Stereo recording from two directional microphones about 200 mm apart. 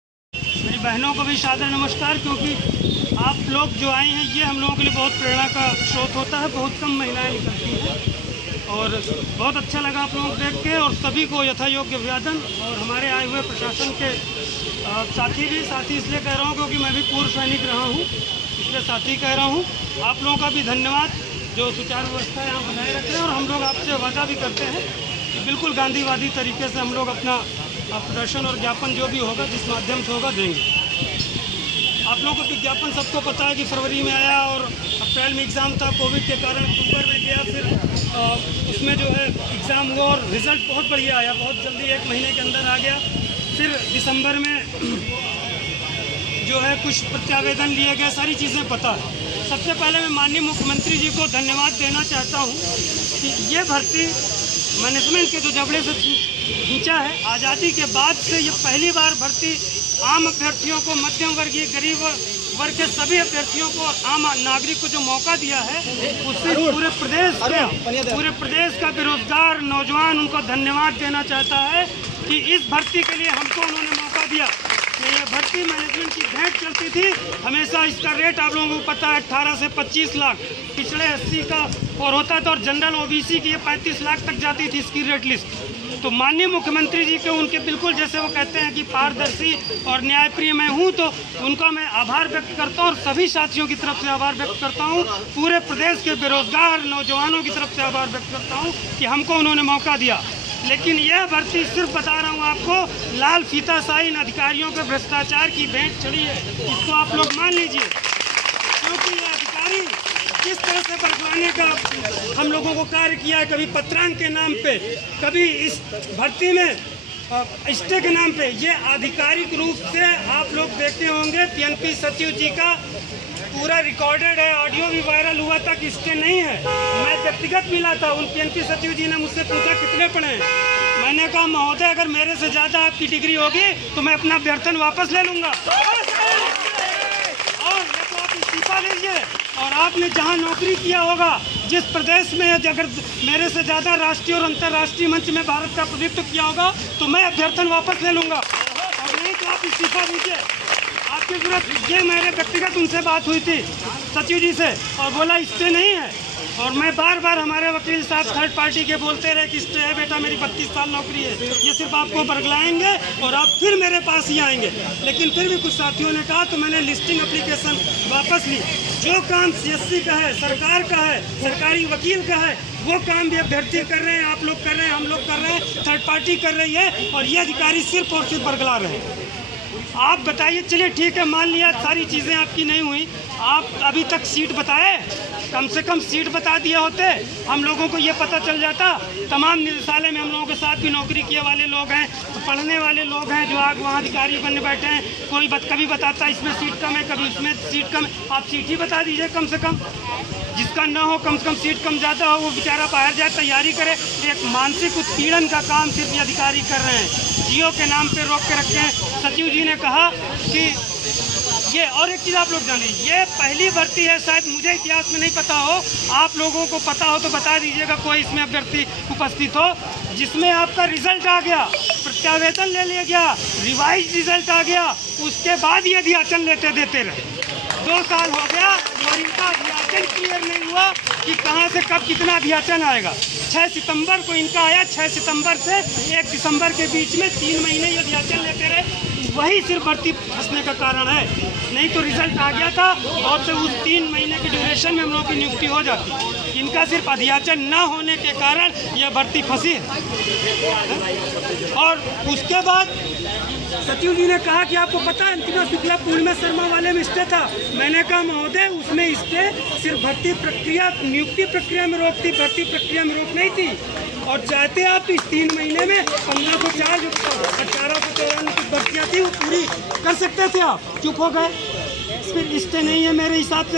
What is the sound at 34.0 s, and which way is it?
Speech, 35° left (ahead or behind).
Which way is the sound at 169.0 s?
45° left (ahead or behind).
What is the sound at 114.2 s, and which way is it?
A man's voice, 55° left (ahead or behind).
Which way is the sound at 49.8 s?
20° left (ahead or behind).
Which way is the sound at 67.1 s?
5° left (ahead or behind).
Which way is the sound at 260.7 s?
55° left (ahead or behind).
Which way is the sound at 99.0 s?
10° left (ahead or behind).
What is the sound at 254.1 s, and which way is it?
Speech, 50° left (ahead or behind).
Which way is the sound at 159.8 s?
15° left (ahead or behind).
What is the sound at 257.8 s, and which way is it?
Speech, 60° left (ahead or behind).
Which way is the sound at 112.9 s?
50° left (ahead or behind).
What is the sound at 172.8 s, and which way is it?
A man's voice, 50° left (ahead or behind).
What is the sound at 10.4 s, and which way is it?
Speech, 15° left (ahead or behind).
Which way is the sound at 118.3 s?
55° left (ahead or behind).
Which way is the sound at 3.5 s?
15° left (ahead or behind).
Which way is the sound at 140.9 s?
5° left (ahead or behind).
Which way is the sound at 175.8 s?
30° left (ahead or behind).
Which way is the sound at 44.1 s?
50° left (ahead or behind).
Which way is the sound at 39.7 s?
50° left (ahead or behind).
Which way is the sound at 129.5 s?
40° left (ahead or behind).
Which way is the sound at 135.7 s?
35° right (ahead or behind).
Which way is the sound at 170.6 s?
45° left (ahead or behind).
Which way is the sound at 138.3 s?
35° right (ahead or behind).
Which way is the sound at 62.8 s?
Centre (ahead or behind).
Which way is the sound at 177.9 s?
25° left (ahead or behind).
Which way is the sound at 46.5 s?
45° left (ahead or behind).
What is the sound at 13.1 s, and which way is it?
Speech, 15° left (ahead or behind).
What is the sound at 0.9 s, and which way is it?
Speech, 15° left (ahead or behind).